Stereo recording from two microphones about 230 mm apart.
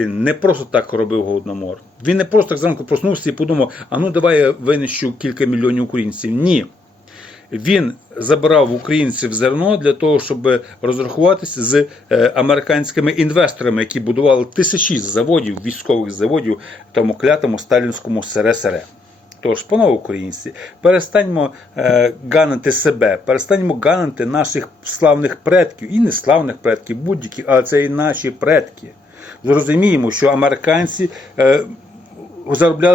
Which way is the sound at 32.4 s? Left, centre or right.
Centre.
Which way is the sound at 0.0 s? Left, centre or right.
Centre.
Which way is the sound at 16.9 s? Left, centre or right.
Centre.